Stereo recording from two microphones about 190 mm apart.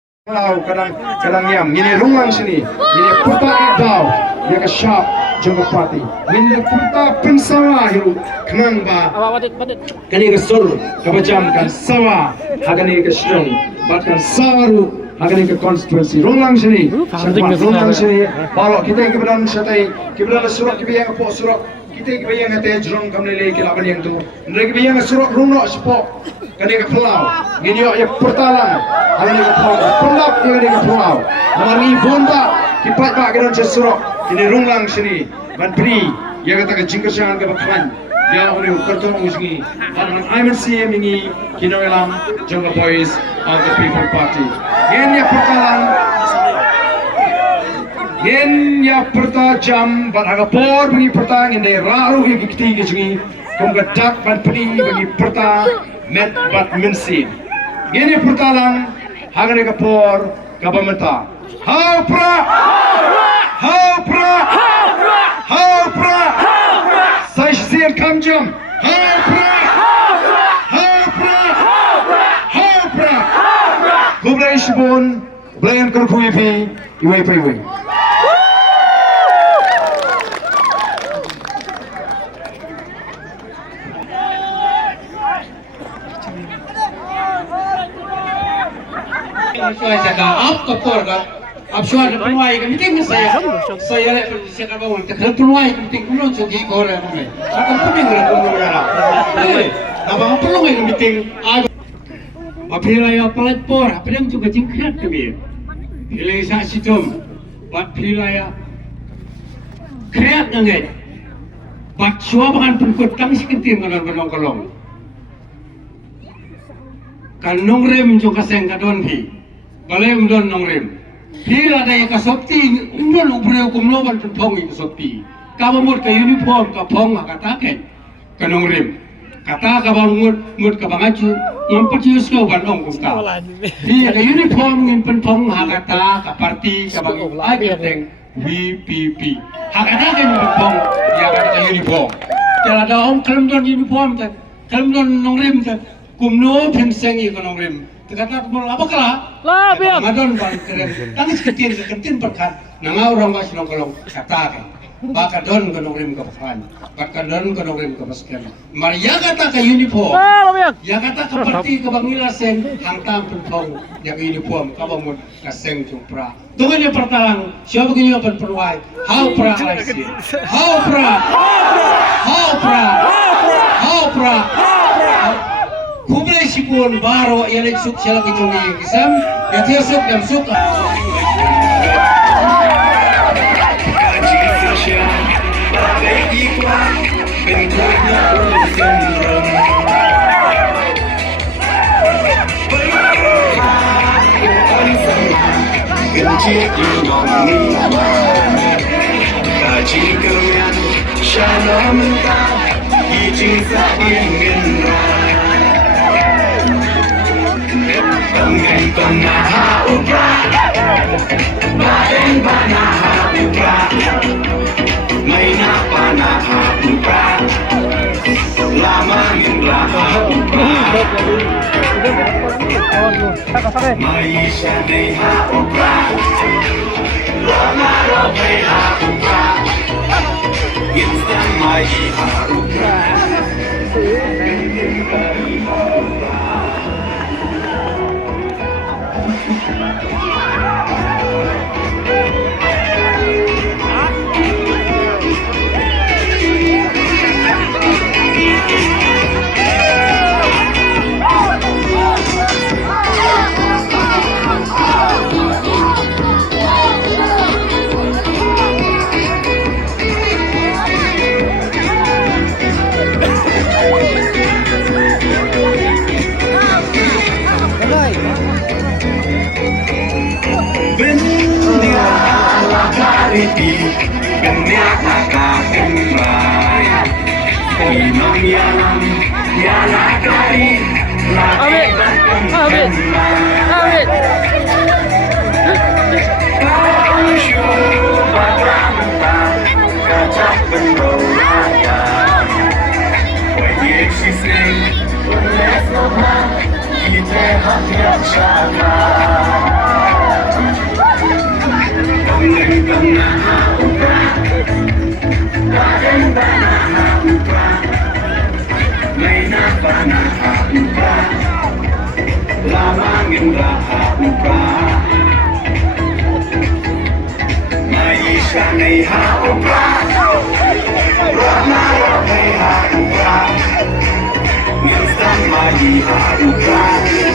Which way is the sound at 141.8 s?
20° right (ahead or behind).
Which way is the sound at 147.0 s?
10° left (ahead or behind).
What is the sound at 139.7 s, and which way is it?
Speech, 10° right (ahead or behind).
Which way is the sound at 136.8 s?
25° left (ahead or behind).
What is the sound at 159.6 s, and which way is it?
A man's voice, 15° left (ahead or behind).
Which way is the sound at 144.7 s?
5° left (ahead or behind).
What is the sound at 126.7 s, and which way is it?
Speech, 10° right (ahead or behind).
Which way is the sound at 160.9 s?
15° left (ahead or behind).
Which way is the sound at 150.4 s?
15° left (ahead or behind).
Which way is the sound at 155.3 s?
20° right (ahead or behind).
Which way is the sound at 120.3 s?
30° left (ahead or behind).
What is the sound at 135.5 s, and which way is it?
A man's voice, 25° left (ahead or behind).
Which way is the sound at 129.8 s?
5° right (ahead or behind).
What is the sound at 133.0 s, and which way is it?
A man's voice, 30° left (ahead or behind).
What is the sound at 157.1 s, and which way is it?
A man's voice, 15° left (ahead or behind).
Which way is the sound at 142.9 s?
20° right (ahead or behind).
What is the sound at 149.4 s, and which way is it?
Speech, 30° left (ahead or behind).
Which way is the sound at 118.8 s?
Centre (ahead or behind).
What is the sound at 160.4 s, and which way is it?
A man's voice, 5° right (ahead or behind).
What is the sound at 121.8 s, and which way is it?
Speech, 10° right (ahead or behind).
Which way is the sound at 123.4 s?
20° right (ahead or behind).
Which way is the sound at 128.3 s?
5° right (ahead or behind).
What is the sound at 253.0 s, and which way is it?
Music, 45° right (ahead or behind).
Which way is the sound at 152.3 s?
15° left (ahead or behind).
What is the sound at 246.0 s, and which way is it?
Music, 60° right (ahead or behind).